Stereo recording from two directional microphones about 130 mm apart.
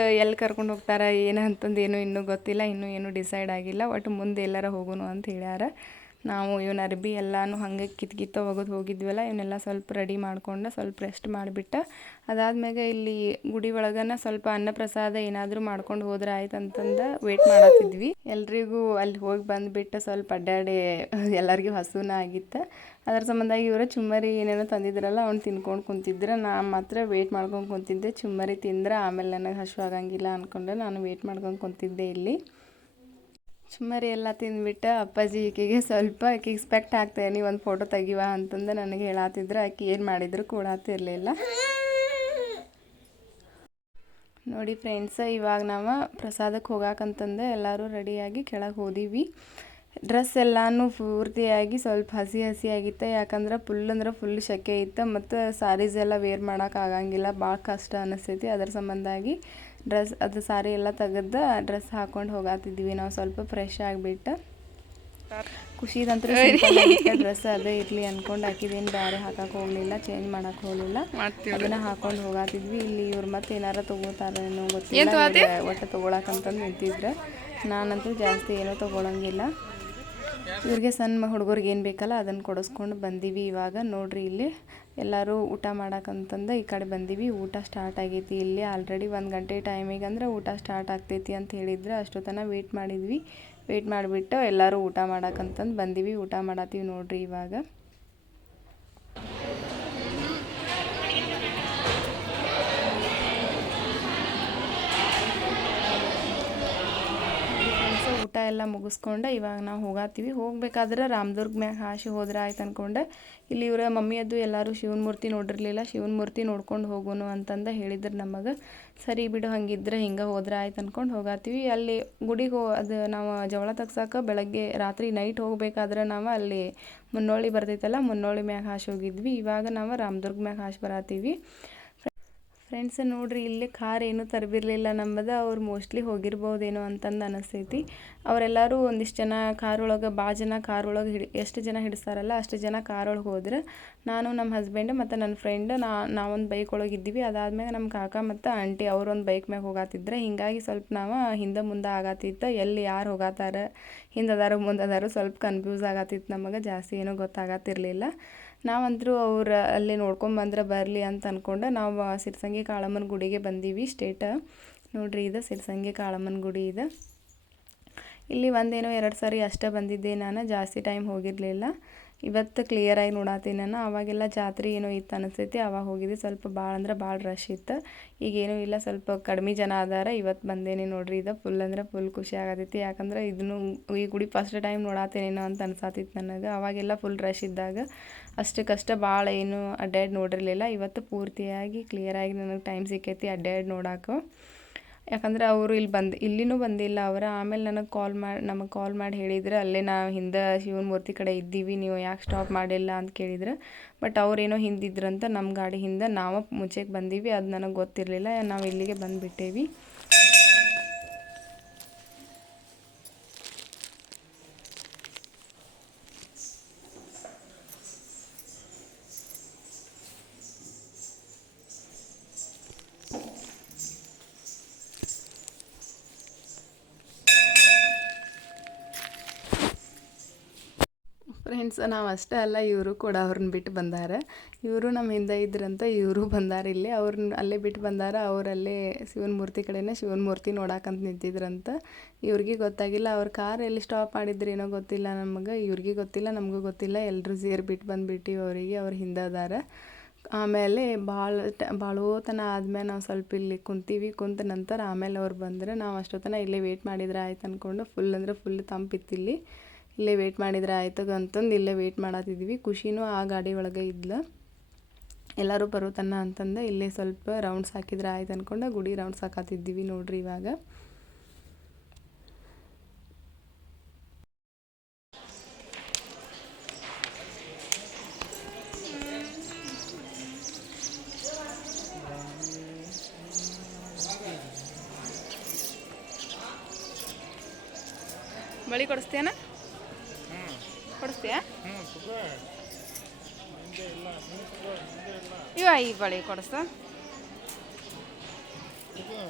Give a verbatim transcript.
ಎಲ್ಲಿ ಕರ್ಕೊಂಡು ಹೋಗ್ತಾರೆ ಏನಂತಂದು ಏನೂ ಇನ್ನೂ ಗೊತ್ತಿಲ್ಲ, ಇನ್ನೂ ಏನೂ ಡಿಸೈಡ್ ಆಗಿಲ್ಲ. ಒಟ್ಟು ಮುಂದೆ ಎಲ್ಲಾರ ಹೋಗೋಣ ಅಂತ ಹೇಳ್ಯಾರ. ನಾವು ಇವನ ಅರ್ಬಿ ಎಲ್ಲನೂ ಹಂಗೆ ಕಿತ್ಕಿತ್ತ ಹೋಗೋದು ಹೋಗಿದ್ವಲ್ಲ, ಇವನ್ನೆಲ್ಲ ಸ್ವಲ್ಪ ರೆಡಿ ಮಾಡ್ಕೊಂಡು ಸ್ವಲ್ಪ ರೆಸ್ಟ್ ಮಾಡಿಬಿಟ್ಟು ಅದಾದ್ಮೇಲೆ ಇಲ್ಲಿ ಗುಡಿ ಒಳಗನ ಸ್ವಲ್ಪ ಅನ್ನಪ್ರಸಾದ ಏನಾದರೂ ಮಾಡ್ಕೊಂಡು ಹೋದ್ರೆ ಆಯ್ತು ಅಂತಂದು ವೇಟ್ ಮಾಡತ್ತಿದ್ವಿ. ಎಲ್ರಿಗೂ ಅಲ್ಲಿ ಹೋಗಿ ಬಂದುಬಿಟ್ಟು ಸ್ವಲ್ಪ ಅಡ್ಡಾಡಿ ಎಲ್ಲರಿಗೂ ಹಸುನ ಆಗಿತ್ತು. ಅದ್ರ ಸಂಬಂಧಾಗಿ ಇವರು ಚುಮ್ಮರಿ ಏನೇನೋ ತಂದಿದ್ರಲ್ಲ ಅವ್ನು ತಿನ್ಕೊಂಡು ಕುಂತಿದ್ರೆ, ನಾನು ಮಾತ್ರ ವೇಟ್ ಮಾಡ್ಕೊಂಡು ಕುಂತಿದ್ದೆ. ಚುಮ್ಮರಿ ತಿಂದ್ರೆ ಆಮೇಲೆ ನನಗೆ ಹಸು ಆಗಂಗಿಲ್ಲ ಅಂದ್ಕೊಂಡು ನಾನು ವೇಟ್ ಮಾಡ್ಕೊಂಡು ಕುಂತಿದ್ದೆ. ಇಲ್ಲಿ ಚುಮ್ಮರಿ ಎಲ್ಲ ತಿಂದ್ಬಿಟ್ಟು ಅಪ್ಪಾಜಿ ಈಕೆಗೆ ಸ್ವಲ್ಪ ಆಕೆ ಎಕ್ಸ್ಪೆಕ್ಟ್ ಆಗ್ತಾಯಿನಿ ನೀವು ಒಂದು ಫೋಟೋ ತೆಗಿವಾ ಅಂತಂದು ನನಗೆ ಹೇಳತ್ತಿದ್ರು. ಆಕೆ ಏನು ಮಾಡಿದ್ರು ಕೊಡತ್ತಿರಲಿಲ್ಲ. ನೋಡಿ ಫ್ರೆಂಡ್ಸ್, ಇವಾಗ ನಾವು ಪ್ರಸಾದಕ್ಕೆ ಹೋಗಾಕಂತಂದು ಎಲ್ಲರೂ ರೆಡಿಯಾಗಿ ಕೆಳಗೆ ಹೋದೀವಿ. ಡ್ರೆಸ್ ಎಲ್ಲನೂ ಪೂರ್ತಿಯಾಗಿ ಸ್ವಲ್ಪ ಹಸಿ ಹಸಿ ಆಗಿತ್ತು, ಯಾಕಂದ್ರೆ ಫುಲ್ ಅಂದ್ರೆ ಫುಲ್ ಸೆಕೆ ಇತ್ತು ಮತ್ತು ಸಾರೀಸ್ ಎಲ್ಲ ವೇರ್ ಮಾಡೋಕ್ಕಾಗಂಗಿಲ್ಲ, ಭಾಳ ಕಷ್ಟ ಅನ್ನಿಸ್ತೈತಿ. ಅದರ ಸಂಬಂಧಾಗಿ ಡ್ರೆಸ್ ಅದು ಸಾರಿ ಎಲ್ಲ ತೆಗೆದು ಡ್ರೆಸ್ ಹಾಕ್ಕೊಂಡು ಹೋಗಾತಿದ್ವಿ ನಾವು ಸ್ವಲ್ಪ ಫ್ರೆಶ್ ಆಗಿಬಿಟ್ಟು. ಖುಷಿದಂತೂ ಡ್ರೆಸ್ ಅದೇ ಇರಲಿ ಅಂದ್ಕೊಂಡು ಹಾಕಿದೇನು ಬೇರೆ ಹಾಕಕ್ಕೆ ಹೋಗಲಿಲ್ಲ, ಚೇಂಜ್ ಮಾಡೋಕ್ಕೆ ಹೋಗಲಿಲ್ಲ, ಅದನ್ನು ಹಾಕ್ಕೊಂಡು ಹೋಗಾತಿದ್ವಿ. ಇಲ್ಲಿ ಇವ್ರು ಮತ್ತೆ ಏನಾರ ತೊಗೋತಾರೇನೋ ಗೊತ್ತಿಲ್ಲ, ಒಟ್ಟು ತೊಗೊಳಕಂತಂದು ನಿಂತಿದ್ರೆ ನಾನಂತೂ ಜಾಸ್ತಿ ಏನೂ ತೊಗೊಳಂಗಿಲ್ಲ. ಇವ್ರಿಗೆ ಸಣ್ಣ ಹುಡುಗರಿಗೆ ಏನು ಬೇಕಲ್ಲ ಅದನ್ನು ಕೊಡಿಸ್ಕೊಂಡು ಬಂದೀವಿ. ಇವಾಗ ನೋಡ್ರಿ ಇಲ್ಲಿ ಎಲ್ಲರೂ ಊಟ ಮಾಡೋಕ್ಕಂತಂದು ಈ ಕಡೆ ಬಂದೀವಿ. ಊಟ ಸ್ಟಾರ್ಟ್ ಆಗೈತಿ ಇಲ್ಲಿ ಆಲ್ರೆಡಿ ಒಂದು ಗಂಟೆ ಟೈಮಿಗೆ ಅಂದ್ರೆ ಊಟ ಸ್ಟಾರ್ಟ್ ಆಗ್ತೈತಿ ಅಂತ ಹೇಳಿದ್ರೆ ಅಷ್ಟೊತ್ತನ ವೆಯ್ಟ್ ಮಾಡಿದ್ವಿ. ವೆಯ್ಟ್ ಮಾಡಿಬಿಟ್ಟು ಎಲ್ಲರೂ ಊಟ ಮಾಡೋಕ್ಕಂತಂದು ಬಂದೀವಿ. ಊಟ ಮಾಡತ್ತೀವಿ ನೋಡ್ರಿ ಇವಾಗ. ಊಟ ಎಲ್ಲ ಮುಗಿಸ್ಕೊಂಡು ಇವಾಗ ನಾವು ಹೋಗಾತೀವಿ. ಹೋಗ್ಬೇಕಾದ್ರೆ ರಾಮದುರ್ಗ ಮ್ಯಾಗ ಹಾಸಿ ಹೋದ್ರೆ ಆಯ್ತು ಅಂದ್ಕೊಂಡೆ. ಇಲ್ಲಿ ಇವರ ಮಮ್ಮಿಯದ್ದು ಎಲ್ಲರೂ ಶಿವನ ಮೂರ್ತಿ ನೋಡಿರಲಿಲ್ಲ, ಶಿವನ ಮೂರ್ತಿ ನೋಡ್ಕೊಂಡು ಹೋಗೋನು ಅಂತಂದು ಹೇಳಿದ್ರು ನಮಗೆ. ಸರಿ ಬಿಡು ಹಂಗಿದ್ರೆ ಹಿಂಗೆ ಹೋದ್ರೆ ಆಯ್ತು ಅಂದ್ಕೊಂಡು ಹೋಗಾತೀವಿ. ಅಲ್ಲಿ ಗುಡಿಗೆ ಹೋ ಅದು ನಾವು ಜವಳ ತಗ್ಸಕ್ಕೆ ಬೆಳಗ್ಗೆ ರಾತ್ರಿ ನೈಟ್ ಹೋಗ್ಬೇಕಾದ್ರೆ ನಾವು ಅಲ್ಲಿ ಮುನ್ನೋಳಿ ಬರ್ತೈತಲ್ಲ, ಮುನ್ನೋಳಿ ಮ್ಯಾಗ ಹಾಸಿ ಹೋಗಿದ್ವಿ. ಇವಾಗ ನಾವು ರಾಮದುರ್ಗ ಮ್ಯಾಗ ಹಾಸಿ ಬರತ್ತೀವಿ. ಫ್ರೆಂಡ್ಸ್ ನೋಡ್ರಿ ಇಲ್ಲಿ ಕಾರ್ ಏನೂ ತರಬಿರಲಿಲ್ಲ ನಮ್ಮದು, ಅವ್ರು ಮೋಸ್ಟ್ಲಿ ಹೋಗಿರ್ಬೋದೇನೋ ಅಂತಂದು ಅನಿಸ್ತೈತಿ. ಅವರೆಲ್ಲರೂ ಒಂದಿಷ್ಟು ಜನ ಕಾರೊಳಗೆ ಭಾಳ ಜನ ಕಾರೊಳಗೆ ಹಿಡಿ ಎಷ್ಟು ಜನ ಹಿಡಿಸ್ತಾರಲ್ಲ ಅಷ್ಟು ಜನ ಕಾರೊಳಗೆ ಹೋದ್ರೆ, ನಾನು ನಮ್ಮ ಹಸ್ಬೆಂಡ್ ಮತ್ತು ನನ್ನ ಫ್ರೆಂಡ್ ನಾ ನಾವೊಂದು ಬೈಕ್ ಒಳಗೆ ಇದ್ದೀವಿ. ಅದಾದ್ಮೇಲೆ ನಮ್ಮ ಕಾಕ ಮತ್ತು ಆಂಟಿ ಅವರೊಂದು ಬೈಕ್ ಮ್ಯಾಗ ಹೋಗಾತಿದ್ರೆ, ಹೀಗಾಗಿ ಸ್ವಲ್ಪ ನಾವು ಹಿಂದೆ ಮುಂದೆ ಆಗತ್ತಿತ್ತು. ಎಲ್ಲಿ ಯಾರು ಹೋಗಾತಾರೆ, ಹಿಂದದಾರು ಮುಂದದಾರು ಸ್ವಲ್ಪ ಕನ್ಫ್ಯೂಸ್ ಆಗತ್ತಿತ್ತು ನಮಗೆ, ಜಾಸ್ತಿ ಏನೂ ಗೊತ್ತಾಗತ್ತಿರಲಿಲ್ಲ. ನಾವಂತರೂ ಅವ್ರು ಅಲ್ಲಿ ನೋಡ್ಕೊಂಬಂದ್ರೆ ಬರಲಿ ಅಂತ ಅಂದ್ಕೊಂಡು ನಾವು ಸಿರ್ಸಂಗಿ ಕಾಳಮ್ಮನ ಗುಡಿಗೆ ಬಂದೀವಿ. ಸ್ಟೇಟ ನೋಡ್ರಿ ಇದು ಸಿರ್ಸಂಗಿ ಕಾಳಮ್ಮನ ಗುಡಿ ಇದೆ. ಇಲ್ಲಿ ಒಂದೇನೋ ಎರಡು ಸಾರಿ ಅಷ್ಟೇ ಬಂದಿದ್ದೆ ನಾನು, ಜಾಸ್ತಿ ಟೈಮ್ ಹೋಗಿರಲಿಲ್ಲ. ಇವತ್ತು ಕ್ಲಿಯರಾಗಿ ನೋಡತ್ತೀನಿ ನಾನು. ಆವಾಗೆಲ್ಲ ಜಾತ್ರೆ ಏನೋ ಇತ್ತು ಅನಿಸ್ತೈತಿ, ಆವಾಗ ಹೋಗಿದ್ದೆ. ಸ್ವಲ್ಪ ಭಾಳ ಅಂದ್ರೆ ಭಾಳ ರಶ್ ಇತ್ತು. ಈಗೇನೂ ಇಲ್ಲ, ಸ್ವಲ್ಪ ಕಡಿಮೆ ಜನ ಅದಾರ. ಇವತ್ತು ಬಂದೇನೆ ನೋಡ್ರಿ, ಇದು ಫುಲ್ ಅಂದ್ರೆ ಫುಲ್ ಖುಷಿ ಆಗತೈತಿ. ಯಾಕಂದ್ರೆ ಇದನ್ನು ಈ ಗುಡಿ ಫಸ್ಟ್ ಟೈಮ್ ನೋಡತ್ತೇನೇನೋ ಅಂತ ಅನ್ಸಾತಿತ್ತು ನನಗೆ. ಅವಾಗೆಲ್ಲ ಫುಲ್ ರಶ್ ಇದ್ದಾಗ ಅಷ್ಟಕ್ಕಷ್ಟೇ ಭಾಳ ಏನು ಅಡ್ಡಾಡಿ ನೋಡಿರಲಿಲ್ಲ. ಇವತ್ತು ಪೂರ್ತಿಯಾಗಿ ಕ್ಲಿಯರಾಗಿ ನನಗೆ ಟೈಮ್ ಸಿಕ್ಕೈತಿ ಅಡ್ಡಾಡಿ ನೋಡೋಕೆ. ಯಾಕಂದ್ರೆ ಅವರು ಇಲ್ಲಿ ಬಂದು ಇಲ್ಲಿನೂ ಬಂದಿಲ್ಲ ಅವರು. ಆಮೇಲೆ ನನಗೆ ಕಾಲ್ ಮಾಡಿ ನಮಗೆ ಕಾಲ್ ಮಾಡಿ ಹೇಳಿದ್ರೆ, ಅಲ್ಲೇ ನಾವು ಹಿಂದೆ ಶಿವನ ಮೂರ್ತಿ ಕಡೆ ಇದ್ದೀವಿ, ನೀವು ಯಾಕೆ ಸ್ಟಾಪ್ ಮಾಡಿಲ್ಲ ಅಂತ ಕೇಳಿದ್ರೆ. ಬಟ್ ಅವ್ರೇನೋ ಹಿಂದಿದ್ರಂತ ನಮ್ಮ ಗಾಡಿ ಹಿಂದೆ ನಾವು ಮುಂಚೆಗೆ ಬಂದೀವಿ, ಅದು ನನಗೆ ಗೊತ್ತಿರಲಿಲ್ಲ. ನಾವು ಇಲ್ಲಿಗೆ ಬಂದುಬಿಟ್ಟೇವಿ. ಫ್ರೆಂಡ್ಸ್ ನಾವು ಅಷ್ಟೇ ಅಲ್ಲ, ಇವರು ಕೂಡ ಅವ್ರನ್ನ ಬಿಟ್ಟು ಬಂದಾರ. ಇವರು ನಮ್ಮ ಹಿಂದೆ ಇದ್ರಂತ ಇವರು ಬಂದಾರ ಇಲ್ಲಿ. ಅವ್ರನ್ನ ಅಲ್ಲೇ ಬಿಟ್ಟು ಬಂದಾರ. ಅವರಲ್ಲೇ ಶಿವನ ಮೂರ್ತಿ ಕಡೆನೇ ಶಿವನ ಮೂರ್ತಿ ನೋಡಾಕಂತ ನಿಂತಿದ್ರಂತ. ಇವ್ರಿಗೆ ಗೊತ್ತಾಗಿಲ್ಲ, ಅವ್ರ ಕಾರ್ ಎಲ್ಲಿ ಸ್ಟಾಪ್ ಮಾಡಿದ್ರೇನೋ ಗೊತ್ತಿಲ್ಲ ನಮಗೆ. ಇವ್ರಿಗೆ ಗೊತ್ತಿಲ್ಲ, ನಮಗೂ ಗೊತ್ತಿಲ್ಲ. ಎಲ್ಲರೂ ಸೇರಿ ಬಿಟ್ಟು ಬಂದುಬಿಟ್ಟು ಅವರಿಗೆ ಅವ್ರ ಹಿಂದೆ ಅದಾರ. ಆಮೇಲೆ ಭಾಳ ಟ ಭಾಳೋತನ ಆದಮೇಲೆ ನಾವು ಸ್ವಲ್ಪ ಇಲ್ಲಿ ಕುಂತೀವಿ. ಕುಂತ ನಂತರ ಆಮೇಲೆ ಅವ್ರು ಬಂದರೆ ನಾವು ಅಷ್ಟೊತ್ತನ ಇಲ್ಲೇ ವೆಯ್ಟ್ ಮಾಡಿದ್ರೆ ಆಯ್ತು ಅಂದ್ಕೊಂಡು, ಫುಲ್ ಅಂದರೆ ಫುಲ್ ತಂಪಿತ್ತಿಲ್ಲಿ. ಇಲ್ಲೇ ವೆಯ್ಟ್ ಮಾಡಿದ್ರೆ ಆಯ್ತದ ಅಂತಂದು ಇಲ್ಲೇ ವೆಯ್ಟ್ ಮಾಡತ್ತಿದ್ವಿ. ಖುಷಿನೂ ಆ ಗಾಡಿ ಒಳಗೆ ಇದ್ಲು. ಎಲ್ಲರೂ ಬರೋತನ ಅಂತಂದು ಇಲ್ಲೇ ಸ್ವಲ್ಪ ರೌಂಡ್ಸ್ ಹಾಕಿದ್ರೆ ಆಯ್ತು ಅಂದ್ಕೊಂಡು ಗುಡಿ ರೌಂಡ್ಸ್ ಹಾಕತ್ತಿದ್ದೀವಿ ನೋಡ್ರಿ ಇವಾಗ. ಬಳಿ ಕೊಡಿಸ್ತೇನ? ಕೊಡಿಸ್ತೀಯಾ? ಇವ ಈ ಬಳಿ ಕೊಡಿಸ್ತಾ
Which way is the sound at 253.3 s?
20° left (ahead or behind).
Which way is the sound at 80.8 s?
15° left (ahead or behind).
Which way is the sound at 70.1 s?
15° left (ahead or behind).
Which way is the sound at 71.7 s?
15° left (ahead or behind).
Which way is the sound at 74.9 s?
5° left (ahead or behind).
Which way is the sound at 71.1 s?
Centre (ahead or behind).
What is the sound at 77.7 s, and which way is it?
Speech, 10° left (ahead or behind).